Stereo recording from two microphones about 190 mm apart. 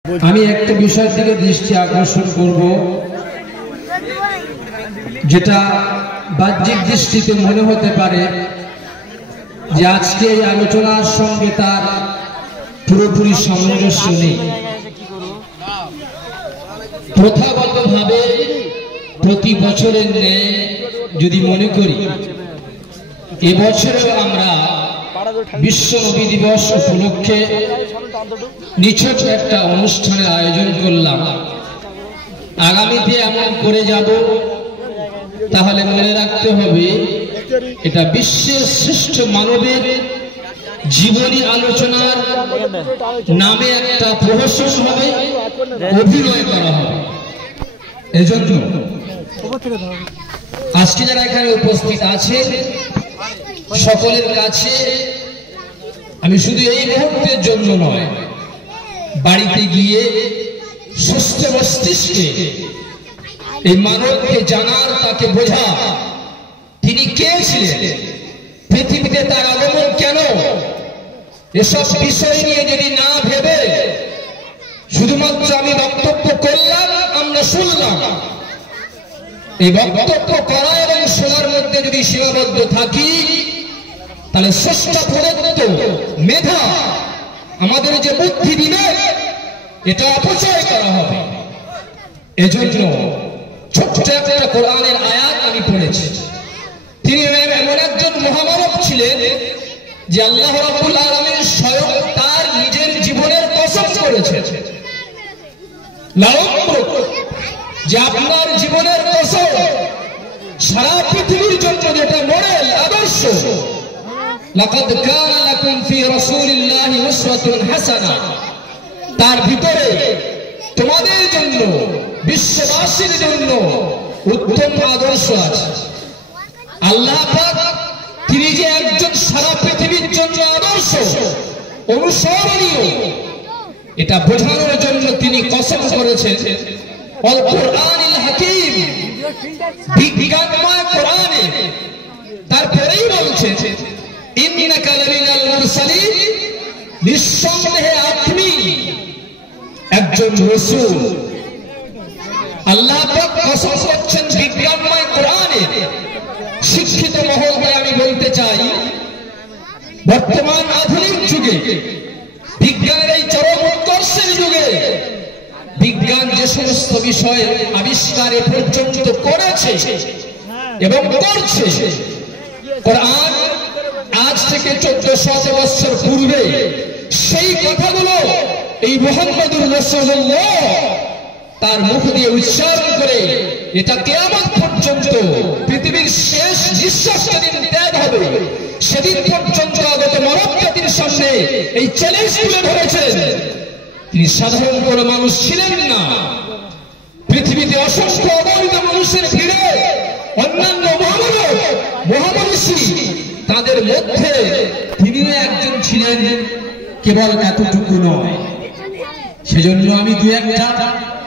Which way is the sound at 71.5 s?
65° left (ahead or behind).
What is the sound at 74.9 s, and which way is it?
A man's voice, 65° left (ahead or behind).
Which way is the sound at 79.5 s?
60° left (ahead or behind).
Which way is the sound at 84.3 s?
60° left (ahead or behind).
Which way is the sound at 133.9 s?
65° left (ahead or behind).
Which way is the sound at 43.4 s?
75° left (ahead or behind).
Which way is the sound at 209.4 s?
50° left (ahead or behind).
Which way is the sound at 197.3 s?
65° left (ahead or behind).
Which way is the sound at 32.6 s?
80° left.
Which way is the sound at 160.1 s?
65° left (ahead or behind).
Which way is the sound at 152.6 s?
60° left (ahead or behind).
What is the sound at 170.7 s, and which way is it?
A man's voice, 60° left (ahead or behind).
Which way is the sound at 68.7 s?
65° left (ahead or behind).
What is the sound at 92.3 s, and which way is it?
A man's voice, 65° left (ahead or behind).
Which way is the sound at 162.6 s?
60° left (ahead or behind).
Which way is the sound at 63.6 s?
60° left (ahead or behind).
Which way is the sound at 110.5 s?
60° left (ahead or behind).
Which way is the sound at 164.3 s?
60° left (ahead or behind).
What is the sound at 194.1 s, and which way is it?
A man's voice, 65° left (ahead or behind).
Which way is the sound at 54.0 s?
60° left (ahead or behind).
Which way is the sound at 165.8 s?
60° left (ahead or behind).